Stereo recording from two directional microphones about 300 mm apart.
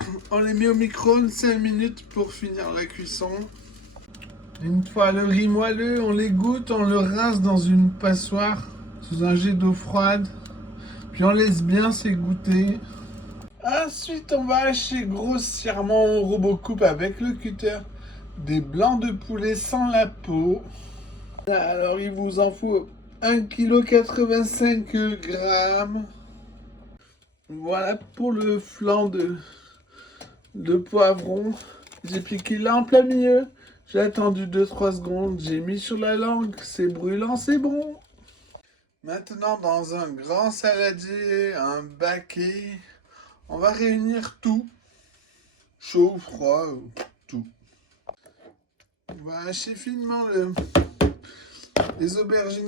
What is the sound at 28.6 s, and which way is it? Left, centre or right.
Speech, centre.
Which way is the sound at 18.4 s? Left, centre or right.
Centre.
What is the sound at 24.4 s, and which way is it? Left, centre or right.
Speech, left.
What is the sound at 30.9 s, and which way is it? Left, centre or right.
Speech, centre.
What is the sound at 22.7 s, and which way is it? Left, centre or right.
Speech, left.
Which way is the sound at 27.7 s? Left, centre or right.
Centre.